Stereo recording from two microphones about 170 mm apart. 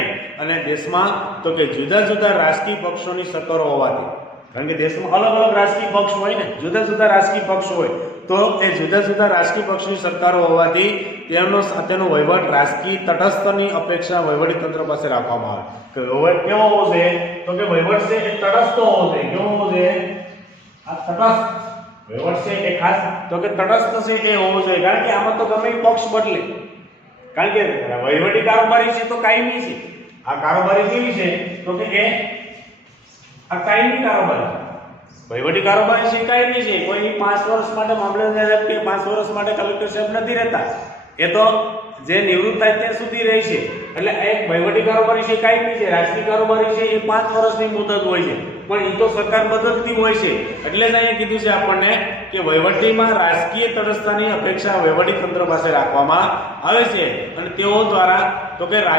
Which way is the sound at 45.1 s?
10° left (ahead or behind).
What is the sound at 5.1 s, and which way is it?
A man's voice, 15° left (ahead or behind).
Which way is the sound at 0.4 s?
25° left (ahead or behind).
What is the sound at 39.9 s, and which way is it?
A man's voice, 15° left (ahead or behind).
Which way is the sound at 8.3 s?
20° left (ahead or behind).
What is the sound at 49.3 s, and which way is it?
A man's voice, 15° left (ahead or behind).